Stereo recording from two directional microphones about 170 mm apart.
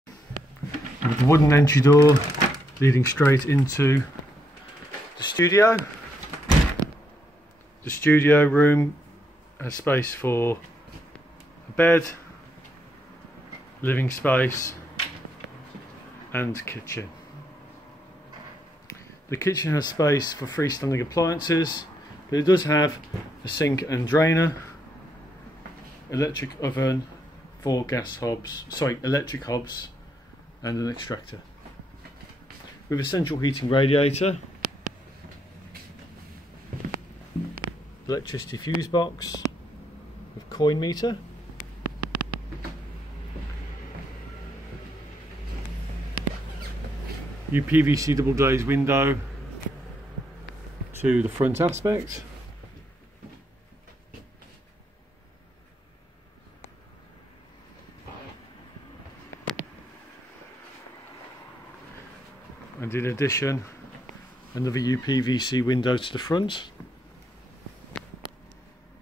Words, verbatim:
With the wooden entry door leading straight into the studio. The studio room has space for a bed, living space and kitchen. The kitchen has space for freestanding appliances, but it does have a sink and drainer, electric oven, four gas hobs, sorry, electric hobs and an extractor. With a central heating radiator, electricity fuse box with coin meter, U P V C double glazed window to the front aspect, and in addition another U P V C window to the front.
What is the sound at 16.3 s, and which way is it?
Speech, 15° left (ahead or behind).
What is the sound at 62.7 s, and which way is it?
Speech, 15° left (ahead or behind).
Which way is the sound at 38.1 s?
25° left (ahead or behind).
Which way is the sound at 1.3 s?
20° left (ahead or behind).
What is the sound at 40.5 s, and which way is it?
Speech, 25° left (ahead or behind).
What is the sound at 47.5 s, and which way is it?
Speech, 10° right (ahead or behind).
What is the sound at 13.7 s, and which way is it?
Speech, 10° left (ahead or behind).